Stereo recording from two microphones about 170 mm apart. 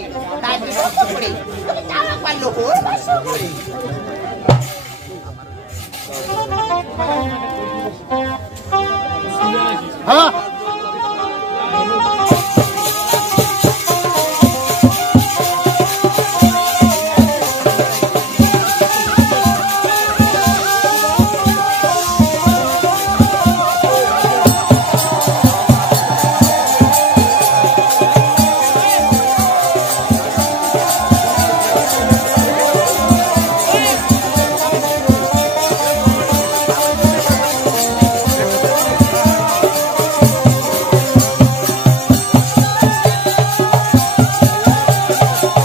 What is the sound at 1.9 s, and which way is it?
Speech, 15° right (ahead or behind).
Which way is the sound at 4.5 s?
35° left (ahead or behind).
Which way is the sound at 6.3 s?
40° left (ahead or behind).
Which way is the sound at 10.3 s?
40° left (ahead or behind).